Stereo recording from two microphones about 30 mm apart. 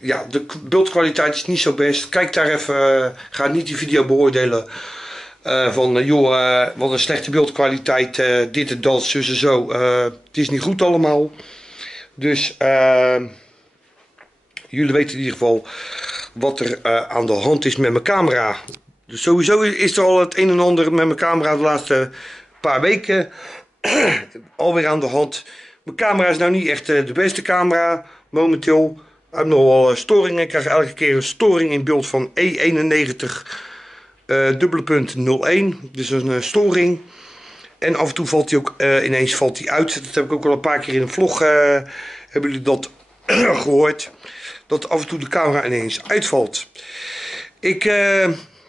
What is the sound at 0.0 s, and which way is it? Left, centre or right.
Speech, centre.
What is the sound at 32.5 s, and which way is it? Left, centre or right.
Speech, centre.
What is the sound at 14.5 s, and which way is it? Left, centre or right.
Speech, centre.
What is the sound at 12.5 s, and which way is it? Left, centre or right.
Speech, left.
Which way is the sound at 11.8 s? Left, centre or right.
Left.